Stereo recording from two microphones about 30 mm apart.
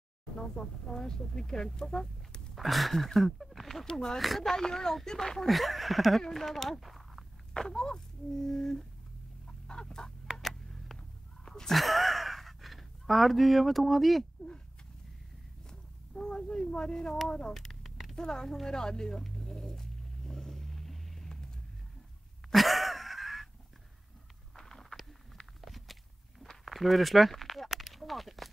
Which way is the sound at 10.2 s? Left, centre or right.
Centre.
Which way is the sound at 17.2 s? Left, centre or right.
Left.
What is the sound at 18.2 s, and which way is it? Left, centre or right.
Speech, left.